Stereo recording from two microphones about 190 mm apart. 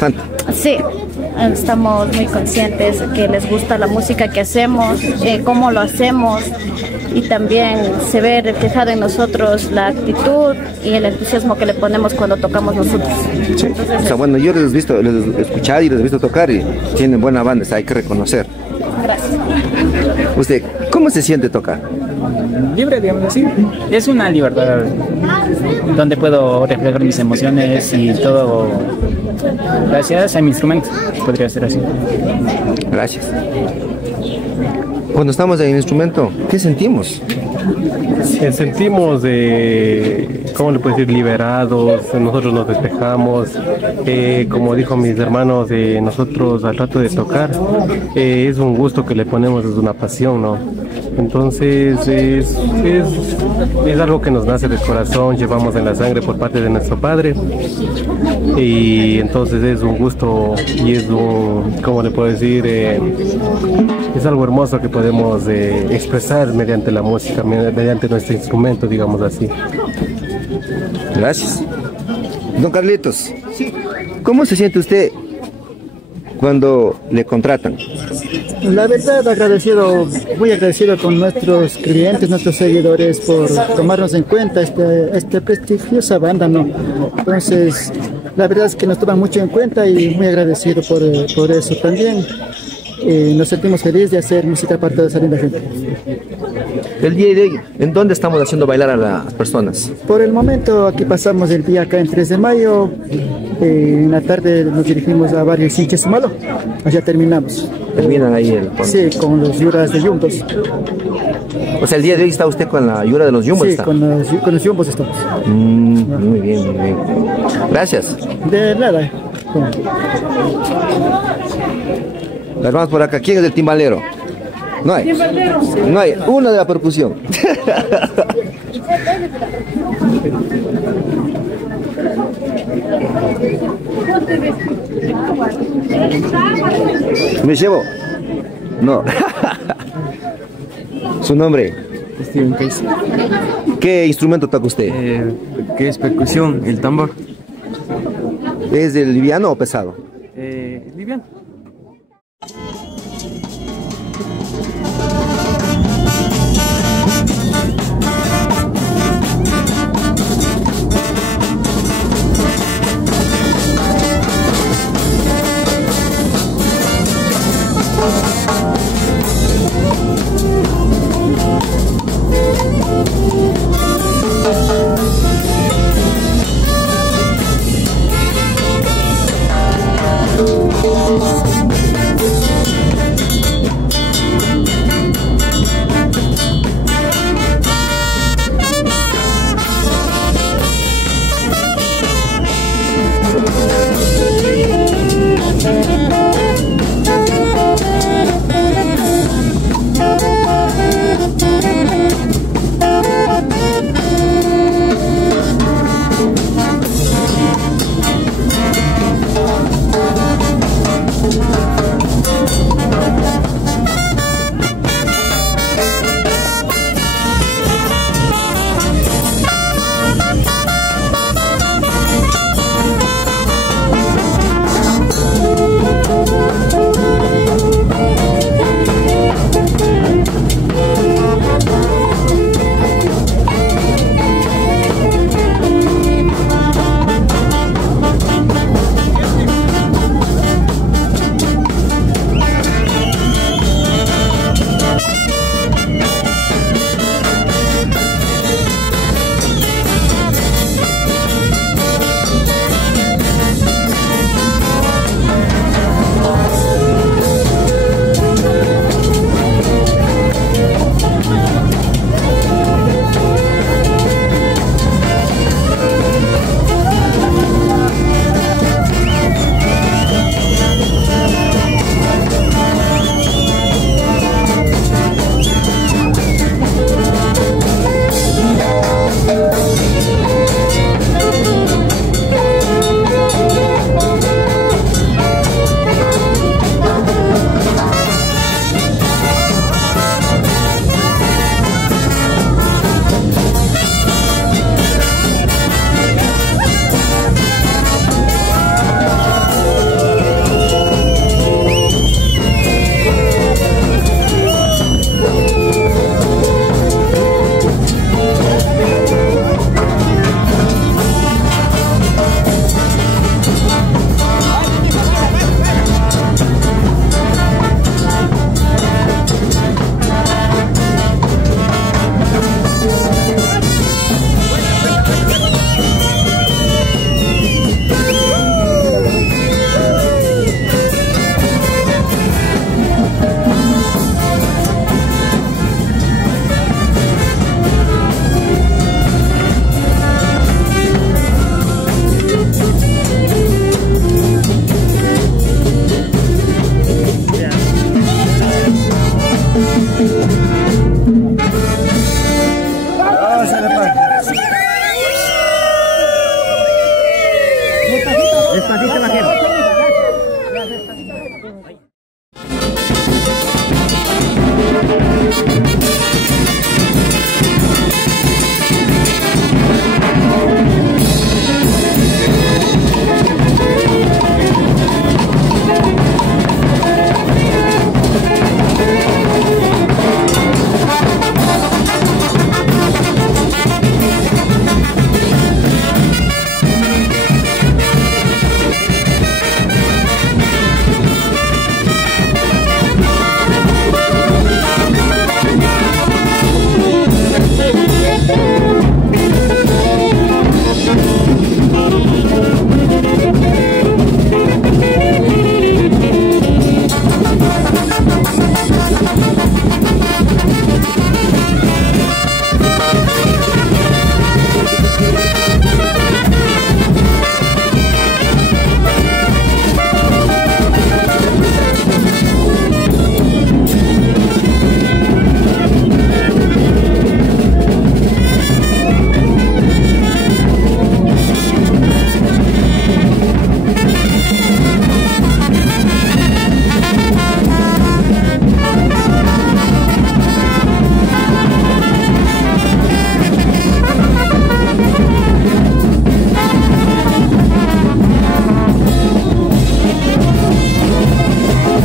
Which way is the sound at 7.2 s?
10° right (ahead or behind).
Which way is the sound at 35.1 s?
Centre (ahead or behind).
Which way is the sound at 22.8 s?
15° right (ahead or behind).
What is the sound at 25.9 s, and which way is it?
A man's voice, 5° right (ahead or behind).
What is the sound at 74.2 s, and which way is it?
Speech, 5° right (ahead or behind).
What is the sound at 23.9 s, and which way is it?
A man's voice, 5° right (ahead or behind).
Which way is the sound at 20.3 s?
Centre (ahead or behind).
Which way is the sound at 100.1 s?
15° right (ahead or behind).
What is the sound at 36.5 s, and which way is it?
Speech, 25° right (ahead or behind).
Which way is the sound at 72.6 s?
40° right (ahead or behind).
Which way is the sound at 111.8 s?
10° right (ahead or behind).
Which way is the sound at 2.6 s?
10° right (ahead or behind).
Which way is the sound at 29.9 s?
10° right (ahead or behind).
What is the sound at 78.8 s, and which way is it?
Speech, 15° right (ahead or behind).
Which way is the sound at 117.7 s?
10° right (ahead or behind).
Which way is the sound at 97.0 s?
5° right (ahead or behind).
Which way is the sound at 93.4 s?
20° right (ahead or behind).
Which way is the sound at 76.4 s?
5° left (ahead or behind).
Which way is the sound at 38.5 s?
5° right (ahead or behind).